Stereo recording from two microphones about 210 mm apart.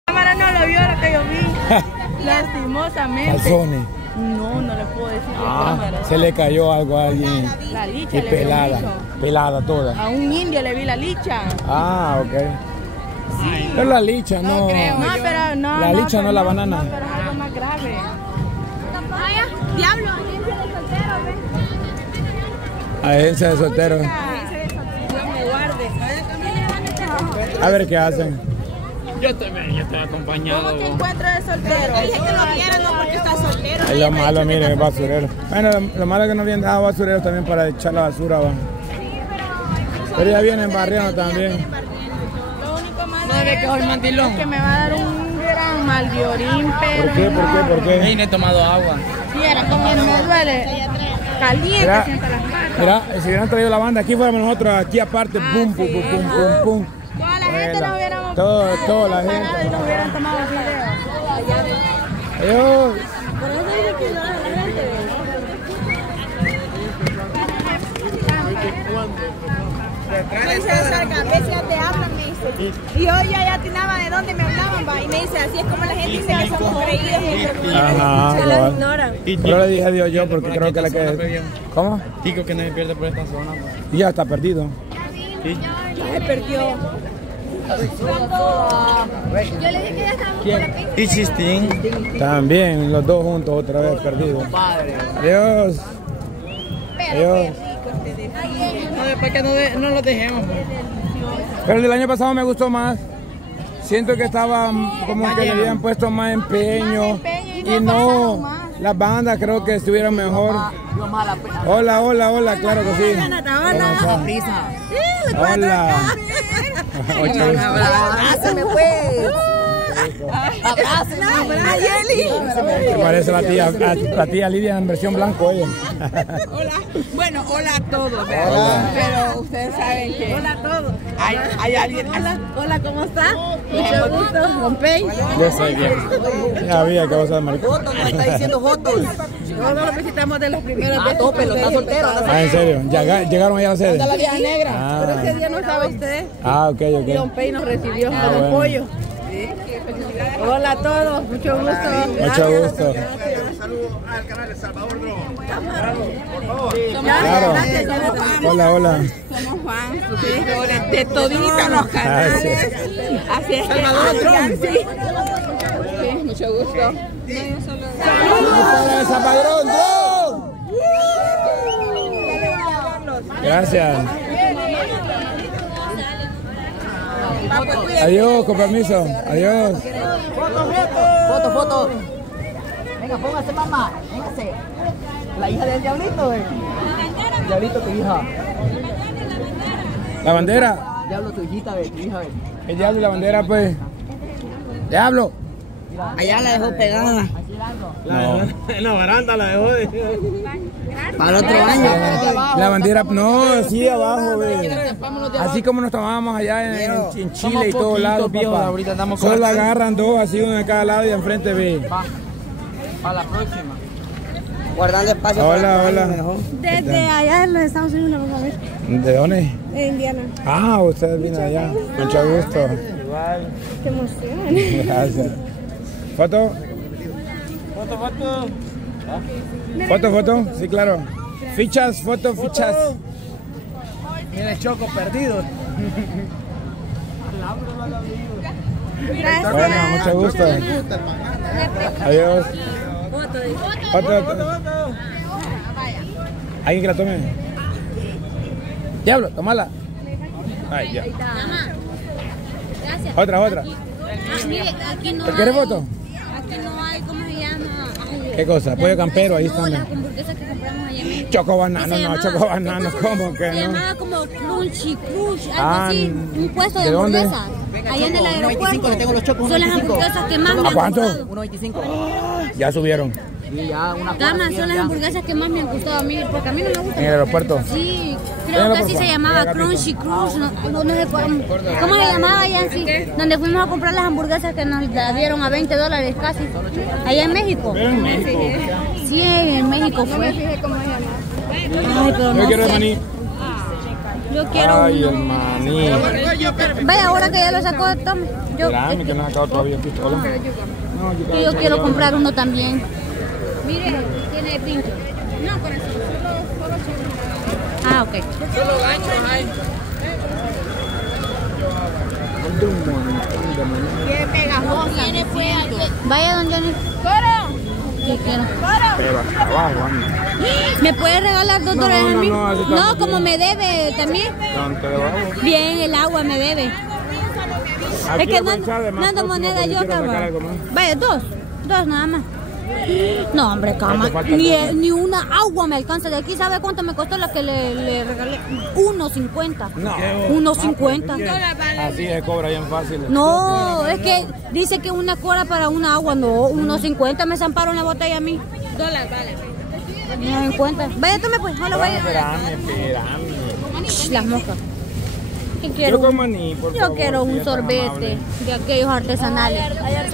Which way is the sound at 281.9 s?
20° right (ahead or behind).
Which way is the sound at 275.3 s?
20° right (ahead or behind).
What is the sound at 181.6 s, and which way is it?
Speech, centre (ahead or behind).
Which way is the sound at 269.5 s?
40° right (ahead or behind).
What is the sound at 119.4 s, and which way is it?
Cat, 60° right (ahead or behind).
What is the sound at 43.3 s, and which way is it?
Speech, 40° left (ahead or behind).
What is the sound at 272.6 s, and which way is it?
Speech, 5° left (ahead or behind).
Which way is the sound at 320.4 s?
30° right (ahead or behind).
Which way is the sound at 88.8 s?
40° left (ahead or behind).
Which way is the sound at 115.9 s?
60° right (ahead or behind).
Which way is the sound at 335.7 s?
15° right (ahead or behind).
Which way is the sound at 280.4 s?
35° right (ahead or behind).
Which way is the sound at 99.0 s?
45° left (ahead or behind).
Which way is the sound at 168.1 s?
45° left (ahead or behind).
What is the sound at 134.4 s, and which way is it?
Speech, 55° right (ahead or behind).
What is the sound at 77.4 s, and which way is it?
Speech, 50° right (ahead or behind).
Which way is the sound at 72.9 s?
15° right (ahead or behind).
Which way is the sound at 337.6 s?
25° right (ahead or behind).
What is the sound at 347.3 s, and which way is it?
A woman's voice, 25° right (ahead or behind).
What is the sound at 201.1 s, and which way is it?
Speech, 45° left (ahead or behind).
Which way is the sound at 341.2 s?
45° left (ahead or behind).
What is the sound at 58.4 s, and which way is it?
A woman's voice, 20° left (ahead or behind).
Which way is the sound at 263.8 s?
50° right (ahead or behind).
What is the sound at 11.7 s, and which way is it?
Speech, 20° left (ahead or behind).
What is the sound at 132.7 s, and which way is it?
Speech, 40° right (ahead or behind).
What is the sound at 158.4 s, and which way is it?
Speech, 55° right (ahead or behind).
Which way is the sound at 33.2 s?
50° right (ahead or behind).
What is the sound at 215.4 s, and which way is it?
A man's voice, 35° right (ahead or behind).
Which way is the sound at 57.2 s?
50° left (ahead or behind).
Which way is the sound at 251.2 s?
55° right (ahead or behind).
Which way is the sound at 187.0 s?
25° right (ahead or behind).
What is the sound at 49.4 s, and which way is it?
Speech, 30° right (ahead or behind).